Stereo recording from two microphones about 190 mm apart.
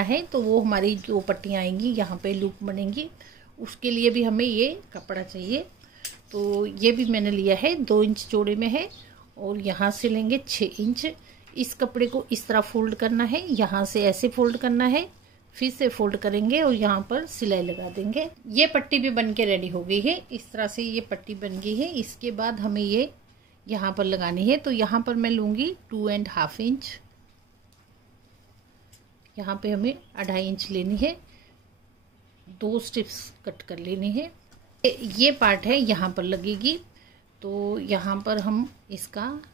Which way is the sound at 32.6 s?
50° right (ahead or behind).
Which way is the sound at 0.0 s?
50° right (ahead or behind).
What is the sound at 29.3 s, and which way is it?
A woman's voice, 50° right (ahead or behind).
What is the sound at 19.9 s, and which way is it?
A woman's voice, 40° right (ahead or behind).